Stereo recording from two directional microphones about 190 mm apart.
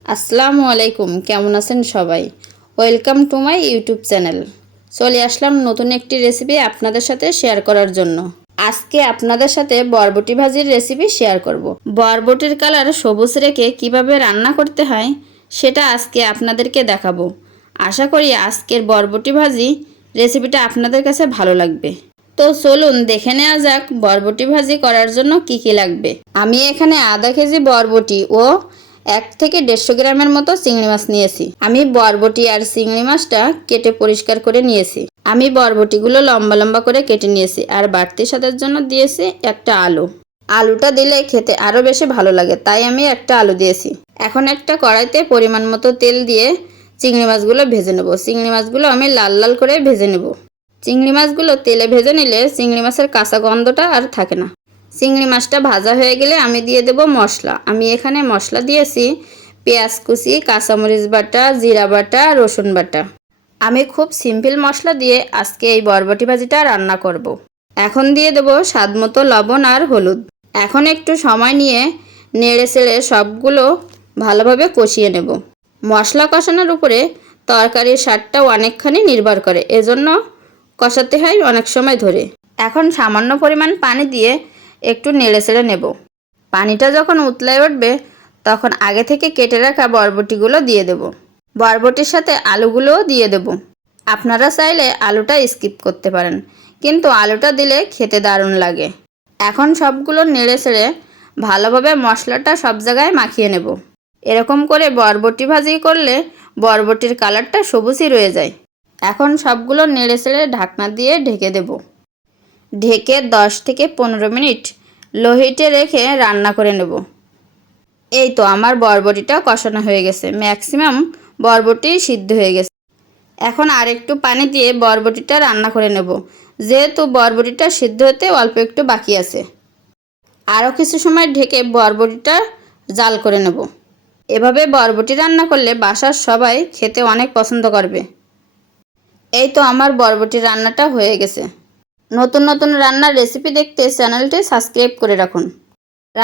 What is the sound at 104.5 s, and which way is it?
Speech, 15° right (ahead or behind).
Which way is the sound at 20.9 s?
35° right (ahead or behind).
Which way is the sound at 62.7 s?
20° right (ahead or behind).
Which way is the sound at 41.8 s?
20° right (ahead or behind).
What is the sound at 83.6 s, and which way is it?
A woman's voice, 15° right (ahead or behind).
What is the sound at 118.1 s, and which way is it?
Speech, 20° right (ahead or behind).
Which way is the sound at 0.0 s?
25° right (ahead or behind).